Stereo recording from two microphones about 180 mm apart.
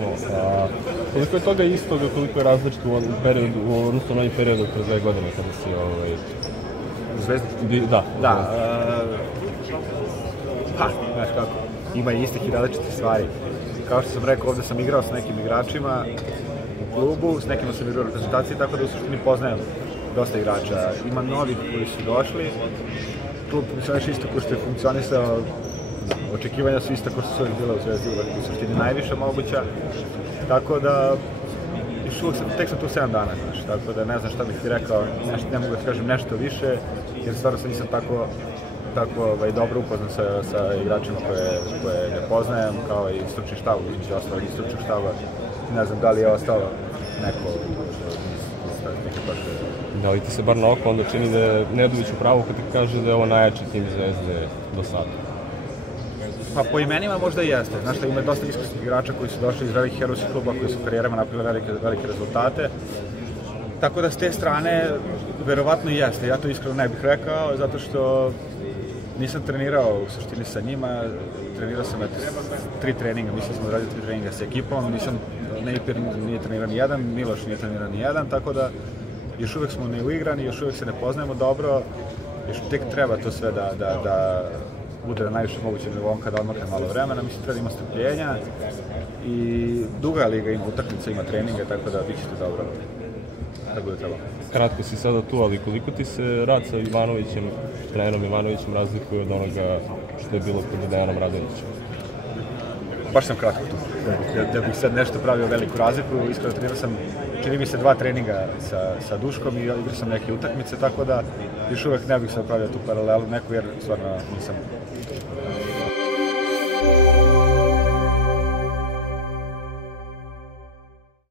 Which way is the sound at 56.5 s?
5° left (ahead or behind).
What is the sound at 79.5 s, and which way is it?
Speech, centre (ahead or behind).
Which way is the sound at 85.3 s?
10° left (ahead or behind).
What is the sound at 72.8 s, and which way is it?
Speech, 5° left (ahead or behind).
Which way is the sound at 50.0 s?
50° right (ahead or behind).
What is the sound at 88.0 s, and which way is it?
Speech, 10° left (ahead or behind).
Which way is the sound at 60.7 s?
5° left (ahead or behind).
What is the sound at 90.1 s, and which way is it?
Speech, 5° left (ahead or behind).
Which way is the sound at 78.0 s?
Centre (ahead or behind).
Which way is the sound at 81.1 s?
5° left (ahead or behind).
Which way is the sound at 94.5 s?
50° right (ahead or behind).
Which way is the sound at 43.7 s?
5° left (ahead or behind).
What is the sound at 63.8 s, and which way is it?
A man's voice, 5° left (ahead or behind).